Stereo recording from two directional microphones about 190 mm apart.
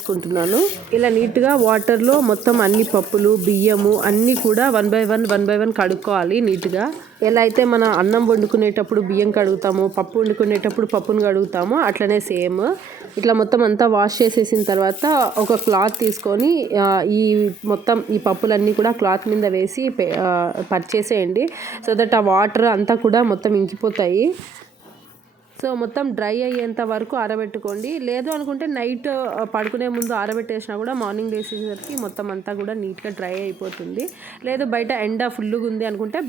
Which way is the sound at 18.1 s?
15° right (ahead or behind).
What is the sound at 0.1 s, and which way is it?
Speech, 15° right (ahead or behind).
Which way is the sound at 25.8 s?
15° right (ahead or behind).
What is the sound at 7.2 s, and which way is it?
A woman's voice, 15° right (ahead or behind).